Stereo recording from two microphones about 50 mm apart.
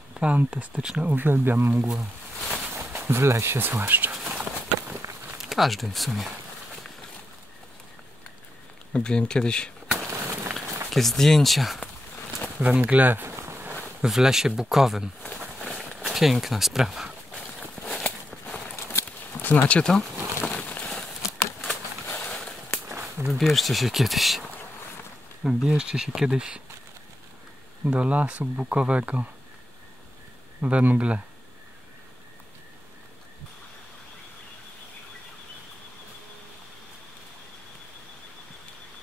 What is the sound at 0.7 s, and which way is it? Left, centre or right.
Speech, centre.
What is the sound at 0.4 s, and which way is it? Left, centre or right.
Speech, right.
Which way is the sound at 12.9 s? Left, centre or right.
Right.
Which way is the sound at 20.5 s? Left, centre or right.
Left.